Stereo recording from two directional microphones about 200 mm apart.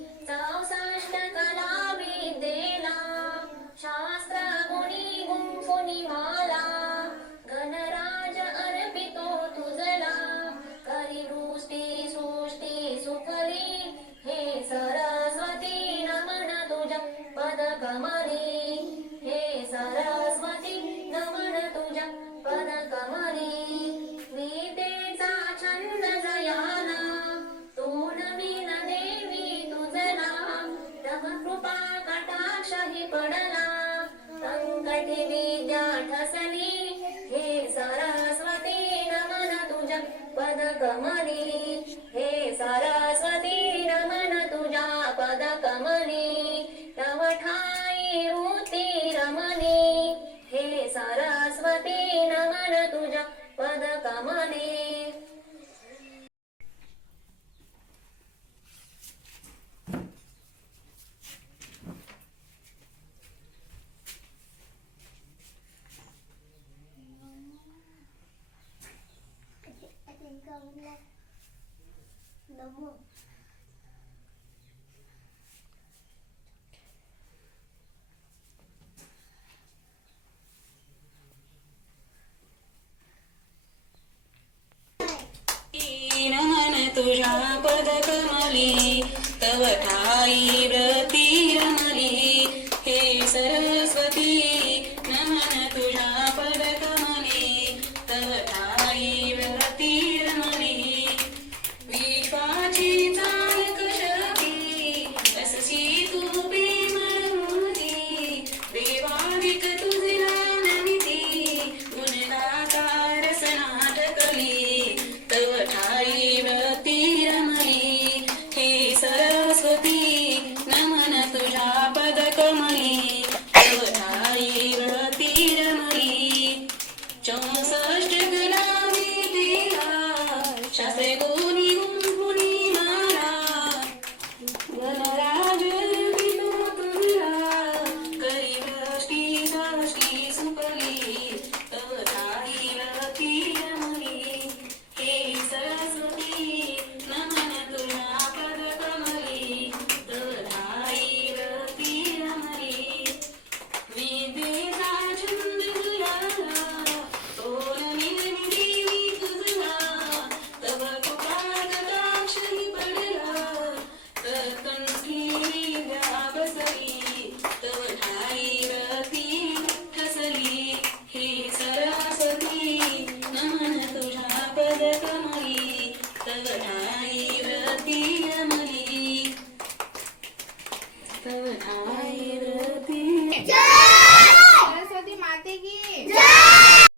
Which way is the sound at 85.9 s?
35° right (ahead or behind).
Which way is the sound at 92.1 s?
45° right (ahead or behind).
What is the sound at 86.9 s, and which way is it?
Music, 35° right (ahead or behind).